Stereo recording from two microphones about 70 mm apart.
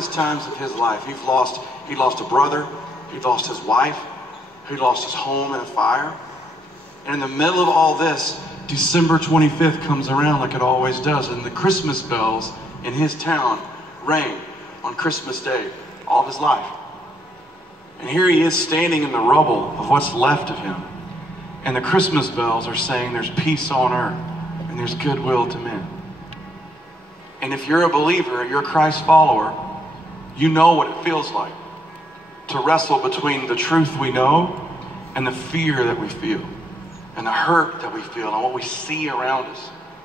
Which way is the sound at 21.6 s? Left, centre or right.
Centre.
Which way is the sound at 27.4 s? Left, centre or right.
Centre.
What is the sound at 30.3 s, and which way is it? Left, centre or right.
A man's voice, centre.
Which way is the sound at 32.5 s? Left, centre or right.
Centre.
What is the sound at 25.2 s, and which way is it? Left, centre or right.
A man's voice, centre.